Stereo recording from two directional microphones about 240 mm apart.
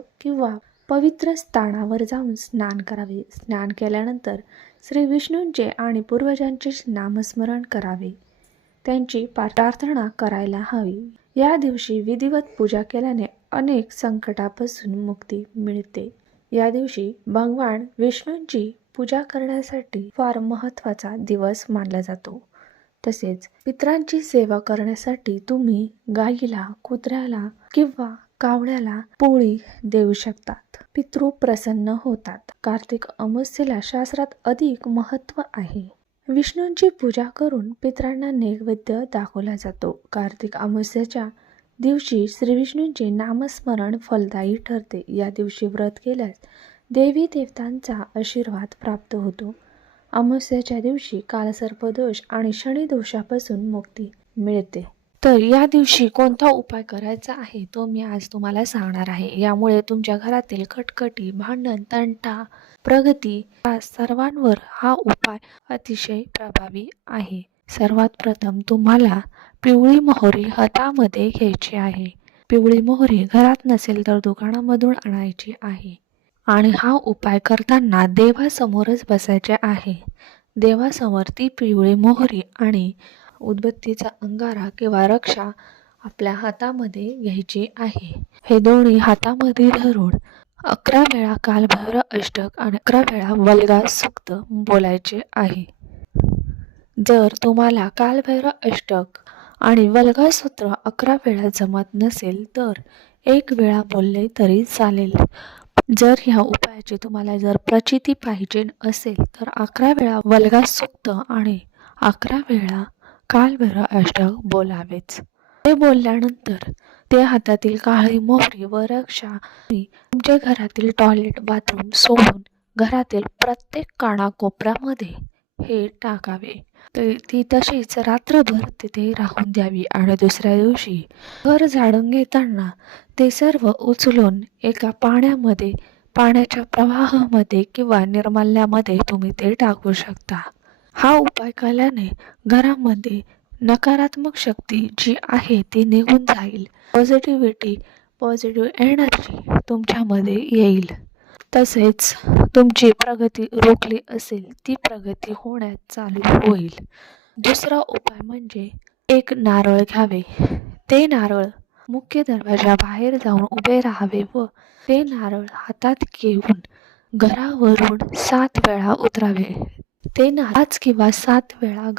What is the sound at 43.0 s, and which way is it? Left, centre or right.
Speech, right.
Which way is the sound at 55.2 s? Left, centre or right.
Right.